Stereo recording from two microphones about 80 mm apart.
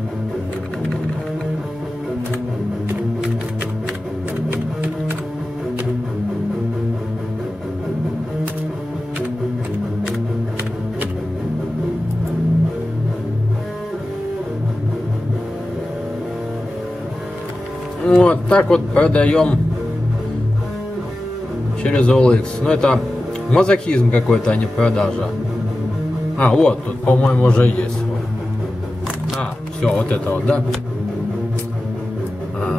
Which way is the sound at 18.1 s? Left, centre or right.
Centre.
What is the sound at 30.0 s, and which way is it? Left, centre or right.
A man's voice, centre.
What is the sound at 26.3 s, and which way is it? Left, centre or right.
A man's voice, centre.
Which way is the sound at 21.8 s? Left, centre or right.
Centre.